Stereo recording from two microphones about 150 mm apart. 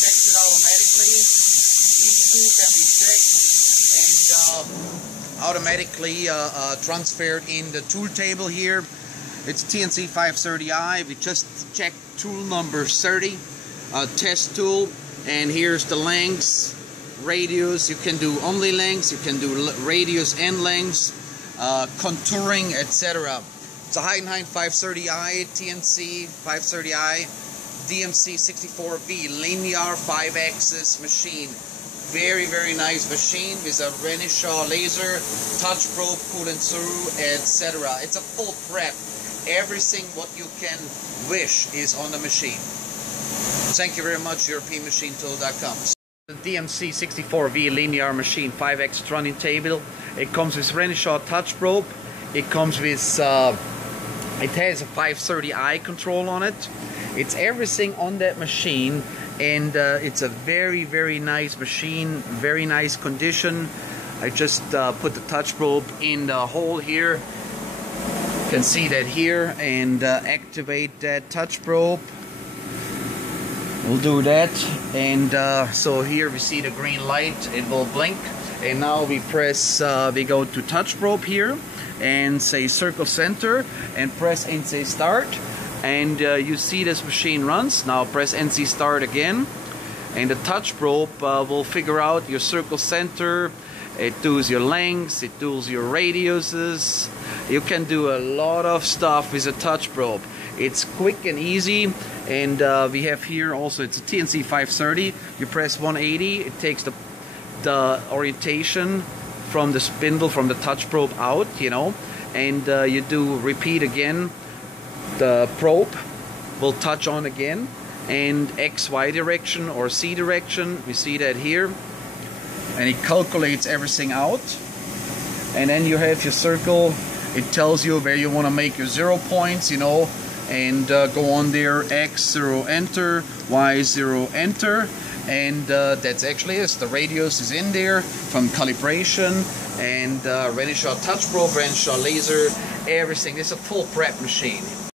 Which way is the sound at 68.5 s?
5° right (ahead or behind).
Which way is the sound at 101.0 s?
5° left (ahead or behind).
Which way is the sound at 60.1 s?
20° right (ahead or behind).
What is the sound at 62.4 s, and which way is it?
Speech, 10° right (ahead or behind).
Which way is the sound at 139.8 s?
10° right (ahead or behind).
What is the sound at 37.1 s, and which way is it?
Speech, 10° right (ahead or behind).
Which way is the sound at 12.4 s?
Centre (ahead or behind).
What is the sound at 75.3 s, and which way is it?
Speech, 15° right (ahead or behind).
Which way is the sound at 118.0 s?
5° right (ahead or behind).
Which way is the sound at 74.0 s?
35° right (ahead or behind).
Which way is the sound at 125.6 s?
15° right (ahead or behind).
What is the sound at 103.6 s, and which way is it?
Speech, 10° right (ahead or behind).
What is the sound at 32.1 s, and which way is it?
Speech, 5° right (ahead or behind).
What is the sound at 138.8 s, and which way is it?
Speech, 20° right (ahead or behind).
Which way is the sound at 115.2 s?
5° left (ahead or behind).